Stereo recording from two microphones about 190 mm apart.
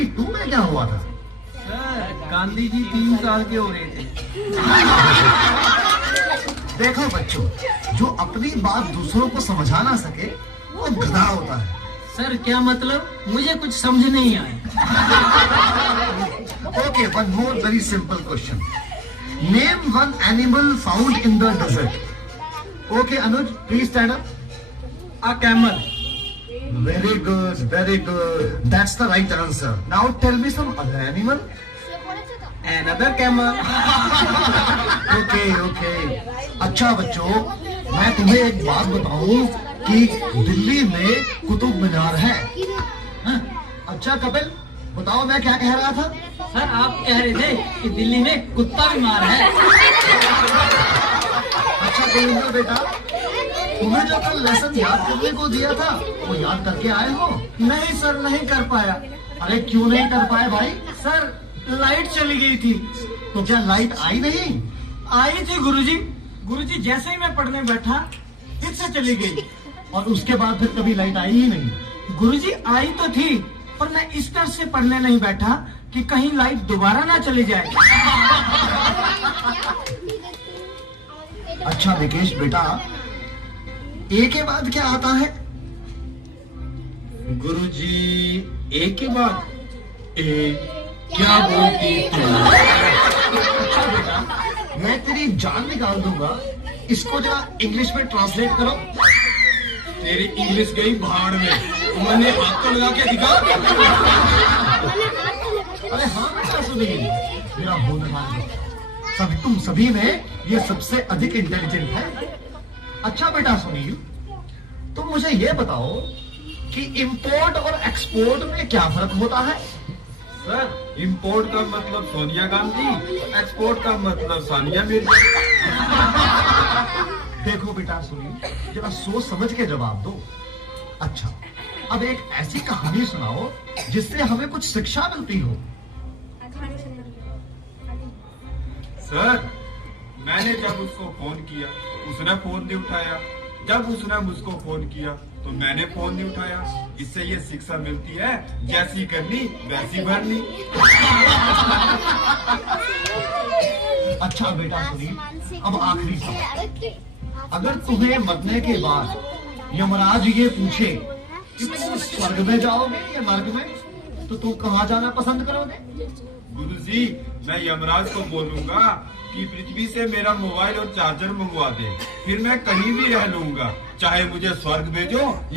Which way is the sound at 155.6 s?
35° right (ahead or behind).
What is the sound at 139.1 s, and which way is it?
Speech, 30° right (ahead or behind).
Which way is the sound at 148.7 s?
30° right (ahead or behind).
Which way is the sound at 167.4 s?
30° right (ahead or behind).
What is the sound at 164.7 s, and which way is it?
A man's voice, 30° right (ahead or behind).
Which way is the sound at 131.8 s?
25° right (ahead or behind).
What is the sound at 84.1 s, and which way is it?
Speech, 25° right (ahead or behind).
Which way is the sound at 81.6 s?
25° right (ahead or behind).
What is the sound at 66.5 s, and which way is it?
Speech, 25° right (ahead or behind).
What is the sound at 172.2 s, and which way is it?
A man's voice, 30° right (ahead or behind).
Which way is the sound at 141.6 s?
30° right (ahead or behind).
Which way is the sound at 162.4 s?
30° right (ahead or behind).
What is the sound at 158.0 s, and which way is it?
A man's voice, 30° right (ahead or behind).